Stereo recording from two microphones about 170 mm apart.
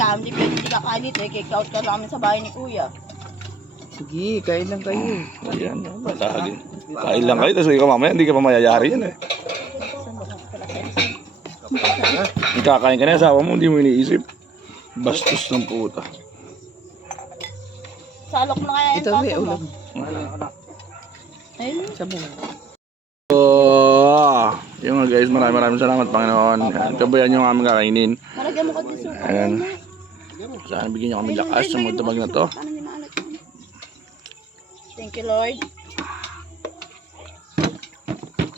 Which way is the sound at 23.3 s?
15° right (ahead or behind).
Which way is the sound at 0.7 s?
40° left (ahead or behind).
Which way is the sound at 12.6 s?
Centre (ahead or behind).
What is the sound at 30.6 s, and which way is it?
Speech, 35° right (ahead or behind).